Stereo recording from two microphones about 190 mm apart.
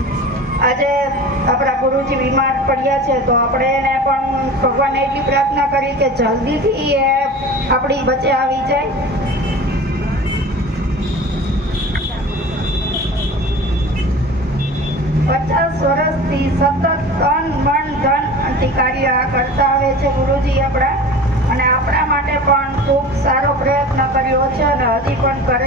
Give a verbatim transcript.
આજે આપણા ગુરુજી બીમાર પડ્યા છે તો આપણે એને પણ ભગવાનને એટલી પ્રાર્થના કરી કે જલ્દીથી એ આપણી વચ્ચે આવી જાય. પચાસ વર્ષથી સતત તન મન ધન અંતિ કાર્ય કરતા આવે છે ગુરુજી આપણા, અને આપણા માટે પણ ખૂબ સારો પ્રયત્ન કર્યો છે અને હજી પણ કરે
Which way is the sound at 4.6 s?
60° right (ahead or behind).